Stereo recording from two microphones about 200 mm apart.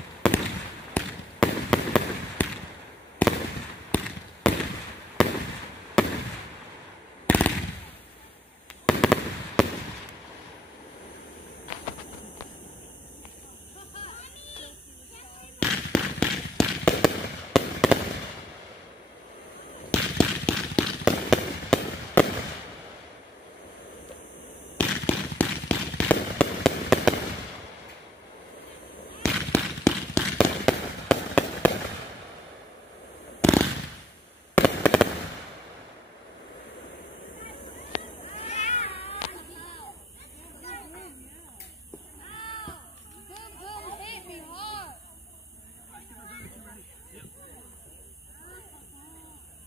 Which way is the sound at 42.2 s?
25° left (ahead or behind).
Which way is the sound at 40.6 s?
35° left (ahead or behind).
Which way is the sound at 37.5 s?
30° left (ahead or behind).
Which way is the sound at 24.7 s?
5° left (ahead or behind).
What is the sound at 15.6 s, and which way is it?
Fireworks, 5° left (ahead or behind).